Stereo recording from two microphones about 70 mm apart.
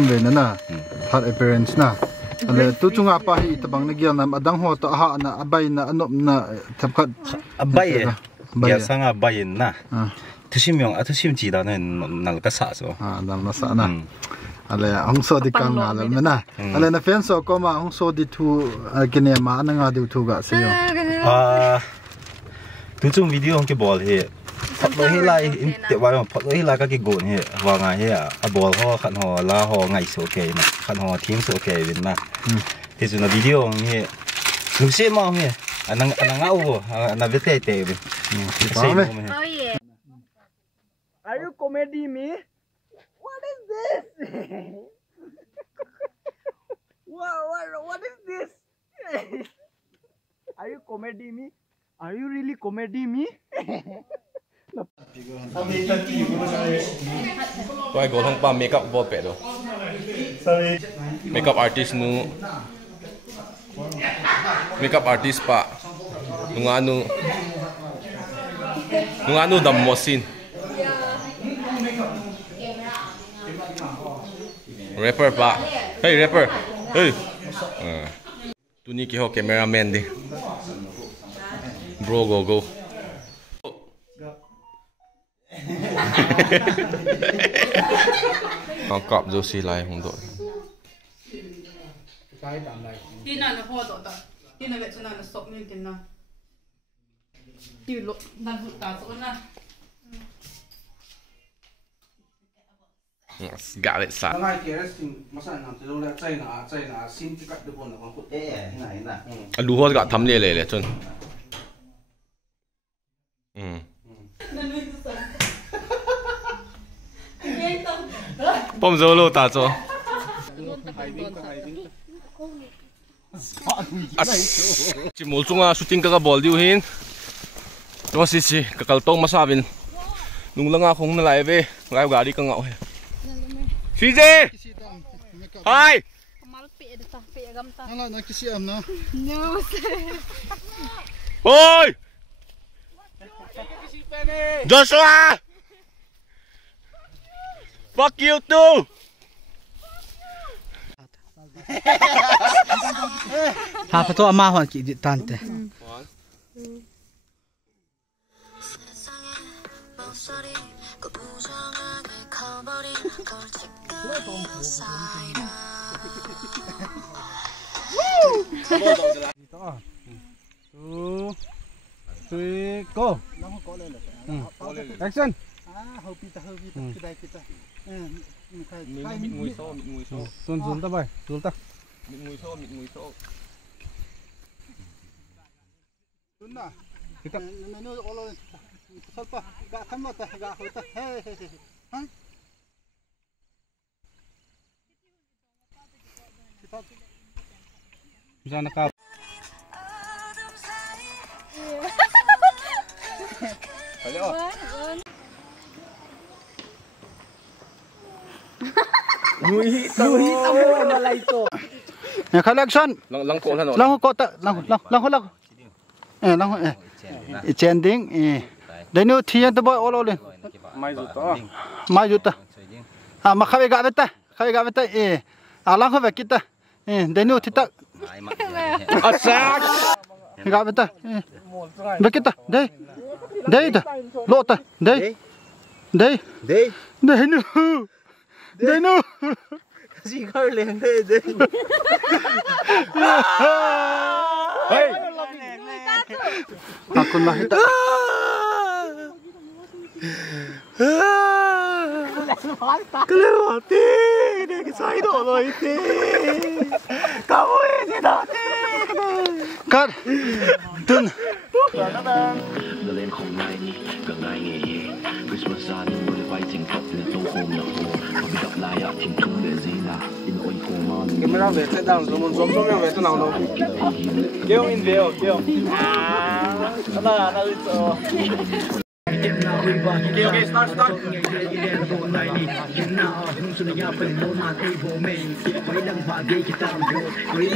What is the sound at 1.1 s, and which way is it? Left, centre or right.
Speech, right.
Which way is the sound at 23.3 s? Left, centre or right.
Centre.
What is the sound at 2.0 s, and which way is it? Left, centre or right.
Printer, right.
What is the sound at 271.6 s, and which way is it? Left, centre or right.
Speech, right.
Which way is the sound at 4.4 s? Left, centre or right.
Centre.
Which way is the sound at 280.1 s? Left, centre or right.
Right.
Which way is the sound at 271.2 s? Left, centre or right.
Right.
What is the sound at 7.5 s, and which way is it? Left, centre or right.
Speech, centre.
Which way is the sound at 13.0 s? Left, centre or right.
Right.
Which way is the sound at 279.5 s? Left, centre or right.
Left.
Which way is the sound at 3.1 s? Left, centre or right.
Right.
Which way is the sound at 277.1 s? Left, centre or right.
Right.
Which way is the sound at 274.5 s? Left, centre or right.
Right.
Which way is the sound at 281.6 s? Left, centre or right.
Left.